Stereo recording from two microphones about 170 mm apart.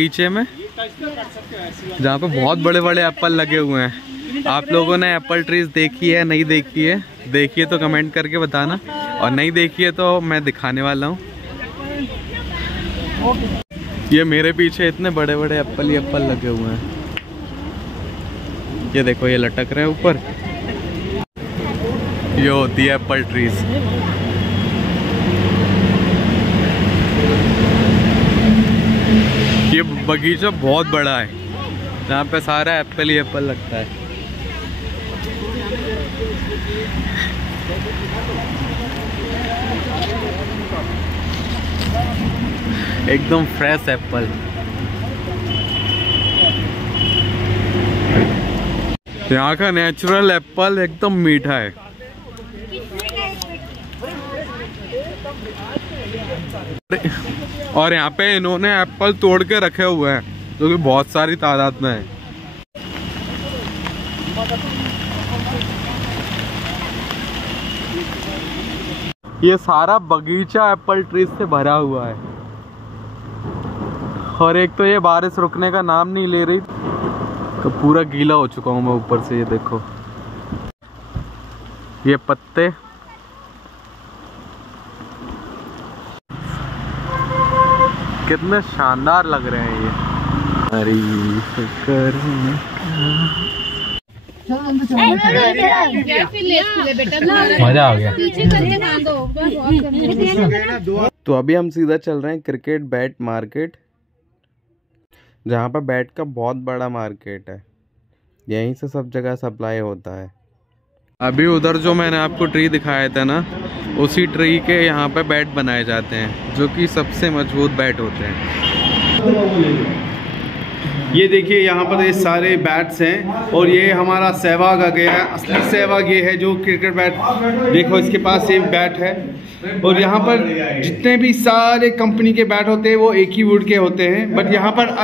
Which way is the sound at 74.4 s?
35° right (ahead or behind).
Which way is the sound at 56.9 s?
10° right (ahead or behind).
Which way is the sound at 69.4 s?
30° right (ahead or behind).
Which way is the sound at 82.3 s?
Centre (ahead or behind).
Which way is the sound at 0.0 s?
5° right (ahead or behind).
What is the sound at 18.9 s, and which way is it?
Speech, 5° left (ahead or behind).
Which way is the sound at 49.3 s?
10° right (ahead or behind).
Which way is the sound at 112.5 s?
5° right (ahead or behind).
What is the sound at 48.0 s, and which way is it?
Vehicle, 55° right (ahead or behind).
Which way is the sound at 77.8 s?
40° right (ahead or behind).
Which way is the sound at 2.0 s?
20° right (ahead or behind).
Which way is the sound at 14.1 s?
5° left (ahead or behind).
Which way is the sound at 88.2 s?
20° right (ahead or behind).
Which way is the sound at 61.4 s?
20° right (ahead or behind).